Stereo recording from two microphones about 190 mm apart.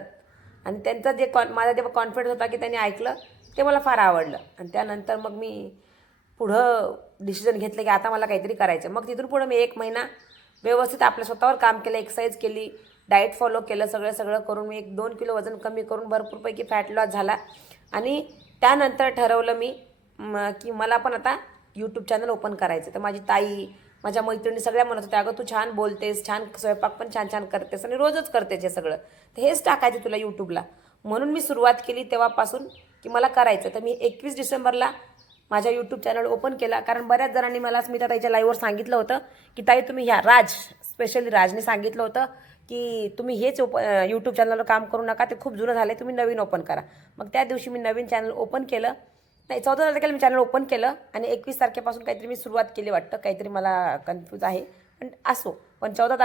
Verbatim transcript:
आणि त्यांचा जे कॉन माझा जेव्हा कॉन्फिडन्स होता की त्यांनी ऐकलं ते मला फार आवडलं. आणि त्यानंतर मग मी पुढं डिसिजन घेतलं की आता मला काहीतरी करायचं. मग तिथून पुढं मी एक महिना व्यवस्थित आपल्या स्वतःवर काम केलं, एक्सरसाइज केली, डाएट फॉलो केलं, सगळं सगळं करून मी एक दोन किलो वजन कमी करून भरपूरपैकी फॅट लॉस झाला. आणि त्यानंतर ठरवलं मी की मला पण आता यूट्यूब चॅनल ओपन करायचं. तर माझी ताई, माझ्या मैत्रिणी सगळ्या म्हणत होत्या, अगं तू छान बोलतेस, छान स्वयंपाक पण छान छान करतेस आणि रोजच करतेस हे सगळं, तर हेच टाकायचं तुला यूट्यूबला. म्हणून मी सुरुवात केली तेव्हापासून की मला करायचं. तर मी एकवीस डिसेंबरला माझ्या यूट्यूब चॅनल ओपन केला. कारण बऱ्याच जणांनी मला स्मिता ताईच्या लाईव्हवर सांगितलं होतं की ताई तुम्ही ह्या राज स्पेशली राजने सांगितलं होतं की तुम्ही हेच ओप यूट्यूब चॅनलवर काम करू नका, ते खूप जुनं झालं, तुम्ही नवीन ओपन करा. मग त्या दिवशी मी नवीन चॅनल ओपन केलं. नाही, चौदा तारखेला मी चॅनल ओपन केलं आणि एकवीस तारखेपासून काहीतरी मी सुरुवात केली वाटतं, काहीतरी मला कन्फ्यूज आहे पण असो. पण चौदा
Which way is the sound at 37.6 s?
15° right (ahead or behind).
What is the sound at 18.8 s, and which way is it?
Speech, 5° right (ahead or behind).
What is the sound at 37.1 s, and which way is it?
A woman's voice, 15° right (ahead or behind).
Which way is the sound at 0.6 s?
Centre (ahead or behind).